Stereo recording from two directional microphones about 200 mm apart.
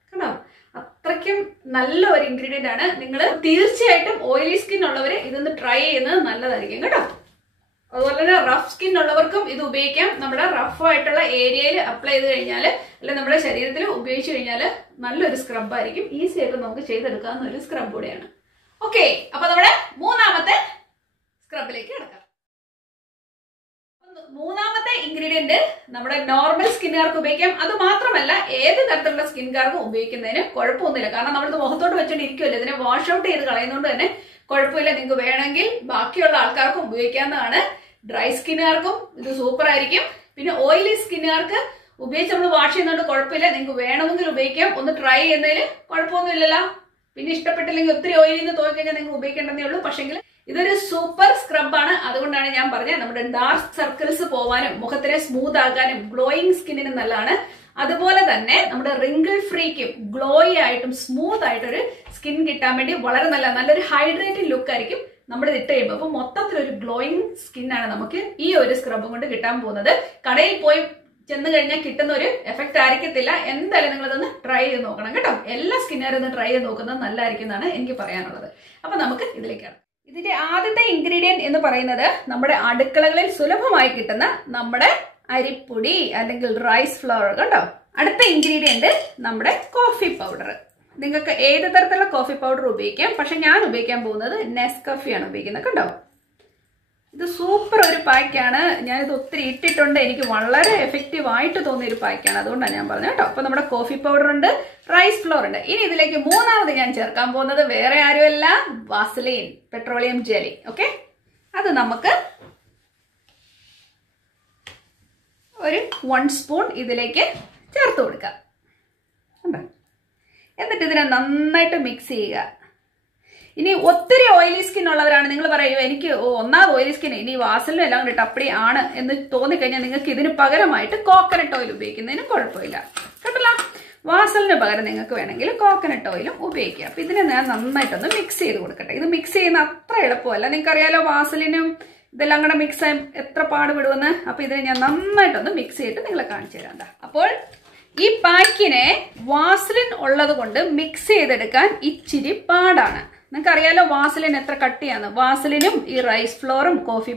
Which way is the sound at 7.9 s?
Centre (ahead or behind).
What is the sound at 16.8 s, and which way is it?
A woman's voice, centre (ahead or behind).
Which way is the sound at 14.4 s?
5° right (ahead or behind).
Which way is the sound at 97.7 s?
10° right (ahead or behind).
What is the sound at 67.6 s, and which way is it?
A woman's voice, centre (ahead or behind).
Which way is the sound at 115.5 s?
Centre (ahead or behind).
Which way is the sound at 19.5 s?
5° right (ahead or behind).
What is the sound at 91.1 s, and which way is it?
Speech, 10° right (ahead or behind).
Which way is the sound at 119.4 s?
10° right (ahead or behind).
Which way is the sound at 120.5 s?
10° right (ahead or behind).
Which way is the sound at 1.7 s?
Centre (ahead or behind).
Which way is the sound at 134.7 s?
5° right (ahead or behind).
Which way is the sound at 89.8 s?
10° right (ahead or behind).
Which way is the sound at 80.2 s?
10° right (ahead or behind).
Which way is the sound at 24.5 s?
5° right (ahead or behind).